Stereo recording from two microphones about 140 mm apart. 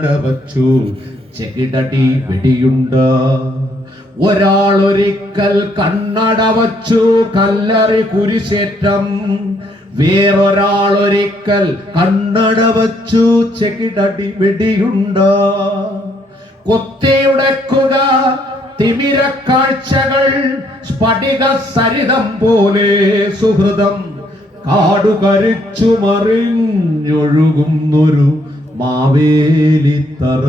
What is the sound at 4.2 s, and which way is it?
Mantra, 30° right (ahead or behind).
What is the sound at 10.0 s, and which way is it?
Mantra, 35° right (ahead or behind).